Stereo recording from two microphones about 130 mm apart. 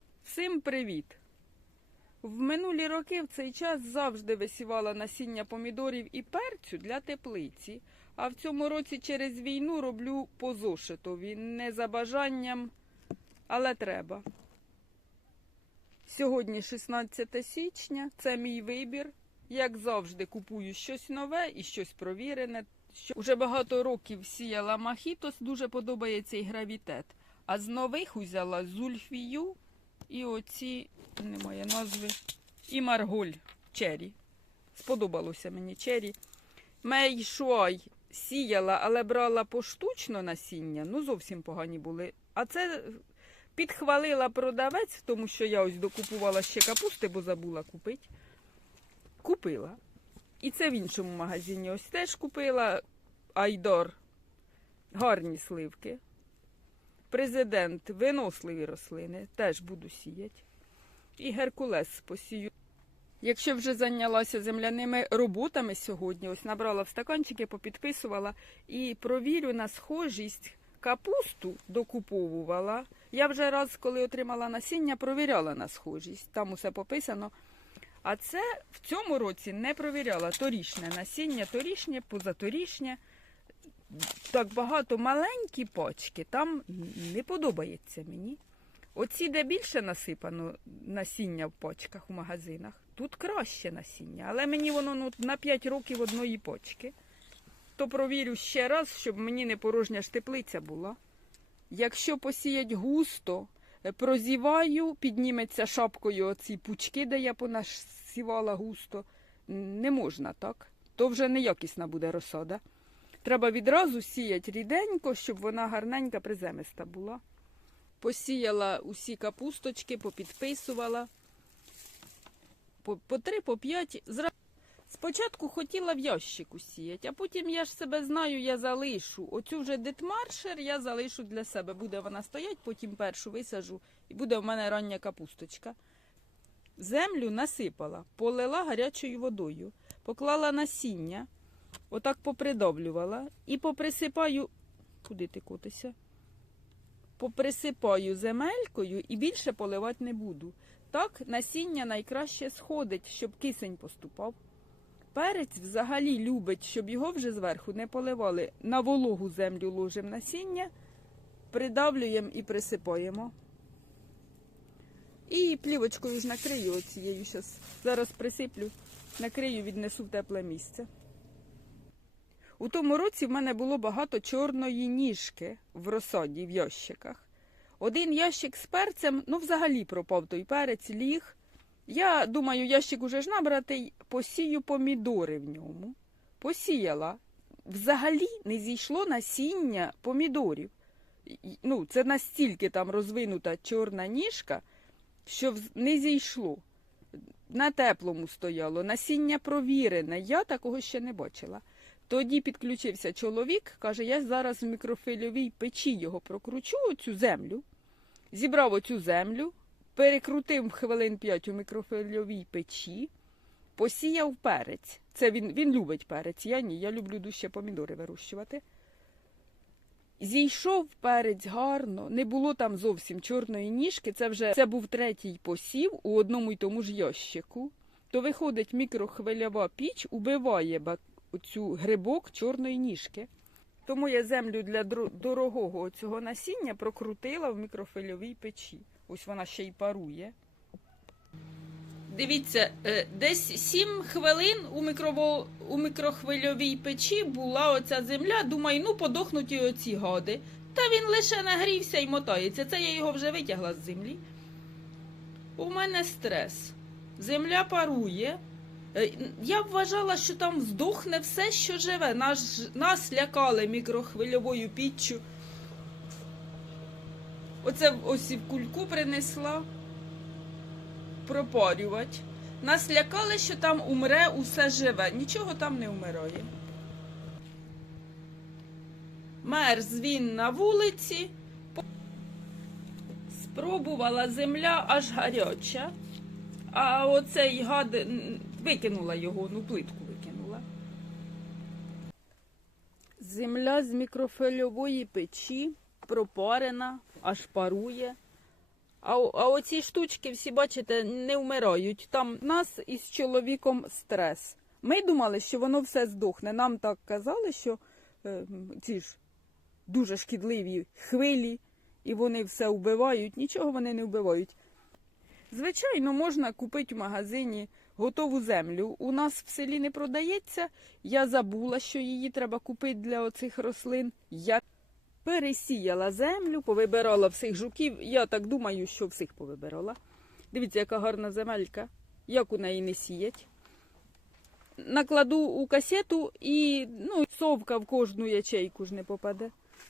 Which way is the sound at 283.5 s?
5° right (ahead or behind).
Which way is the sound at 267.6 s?
10° right (ahead or behind).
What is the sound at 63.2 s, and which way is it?
A man's voice, 30° right (ahead or behind).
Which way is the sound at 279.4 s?
5° right (ahead or behind).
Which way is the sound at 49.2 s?
10° right (ahead or behind).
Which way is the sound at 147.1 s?
5° left (ahead or behind).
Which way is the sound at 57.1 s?
5° right (ahead or behind).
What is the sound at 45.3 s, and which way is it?
Speech, 15° right (ahead or behind).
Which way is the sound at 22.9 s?
10° right (ahead or behind).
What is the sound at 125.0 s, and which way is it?
Speech, 15° left (ahead or behind).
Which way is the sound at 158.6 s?
10° left (ahead or behind).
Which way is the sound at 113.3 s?
35° right (ahead or behind).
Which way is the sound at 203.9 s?
30° right (ahead or behind).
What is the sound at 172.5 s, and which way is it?
Speech, 20° right (ahead or behind).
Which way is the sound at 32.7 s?
Centre (ahead or behind).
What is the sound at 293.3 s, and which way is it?
Speech, 20° left (ahead or behind).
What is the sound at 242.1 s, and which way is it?
Speech, 5° right (ahead or behind).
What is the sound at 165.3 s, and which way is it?
Speech, 20° left (ahead or behind).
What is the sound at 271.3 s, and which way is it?
Speech, 5° right (ahead or behind).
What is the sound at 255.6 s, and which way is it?
A woman's voice, centre (ahead or behind).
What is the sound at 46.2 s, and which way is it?
Speech, 5° right (ahead or behind).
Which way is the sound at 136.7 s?
Centre (ahead or behind).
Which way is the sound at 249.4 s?
5° right (ahead or behind).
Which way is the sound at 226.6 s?
40° right (ahead or behind).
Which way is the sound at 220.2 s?
30° right (ahead or behind).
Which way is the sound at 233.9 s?
15° right (ahead or behind).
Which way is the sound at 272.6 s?
10° right (ahead or behind).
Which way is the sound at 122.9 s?
Centre (ahead or behind).